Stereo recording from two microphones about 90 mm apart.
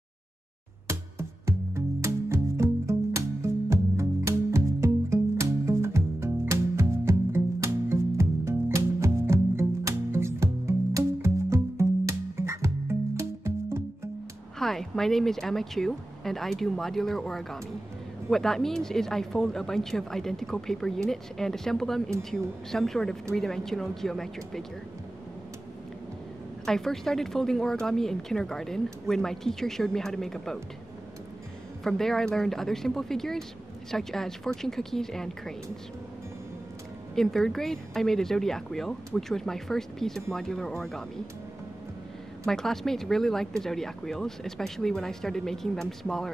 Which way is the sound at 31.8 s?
5° left (ahead or behind).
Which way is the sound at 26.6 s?
5° left (ahead or behind).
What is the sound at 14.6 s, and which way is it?
Speech, 5° left (ahead or behind).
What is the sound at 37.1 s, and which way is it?
Speech, 5° left (ahead or behind).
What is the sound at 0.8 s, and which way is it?
Music, 30° right (ahead or behind).